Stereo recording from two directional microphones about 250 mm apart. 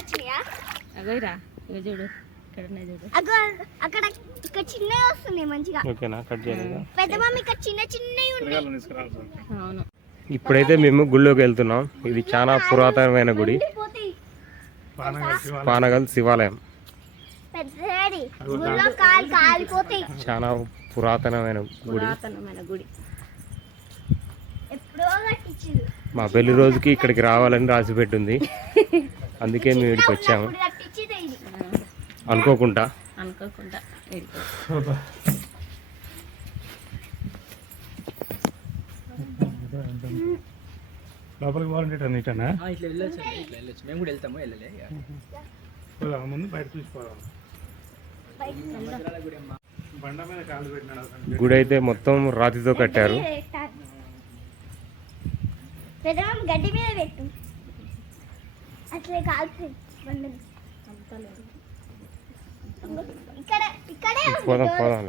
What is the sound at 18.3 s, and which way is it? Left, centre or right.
A child's voice, centre.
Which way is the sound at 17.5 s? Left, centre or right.
Left.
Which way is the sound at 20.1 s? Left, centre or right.
Centre.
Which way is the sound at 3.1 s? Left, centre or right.
Right.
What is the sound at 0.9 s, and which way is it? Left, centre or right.
A woman's voice, right.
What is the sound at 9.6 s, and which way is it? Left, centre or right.
Speech, right.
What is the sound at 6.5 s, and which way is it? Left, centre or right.
A woman's voice, right.